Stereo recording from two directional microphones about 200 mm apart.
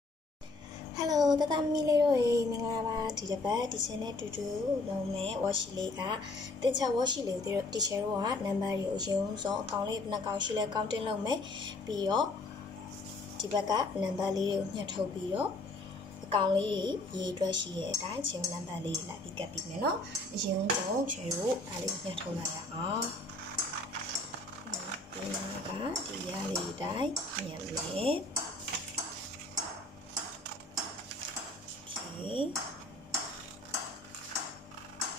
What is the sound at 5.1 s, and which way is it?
A woman's voice, 25° right (ahead or behind).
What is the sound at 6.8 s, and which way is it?
A woman's voice, 20° right (ahead or behind).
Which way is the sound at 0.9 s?
20° right (ahead or behind).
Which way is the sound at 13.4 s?
20° right (ahead or behind).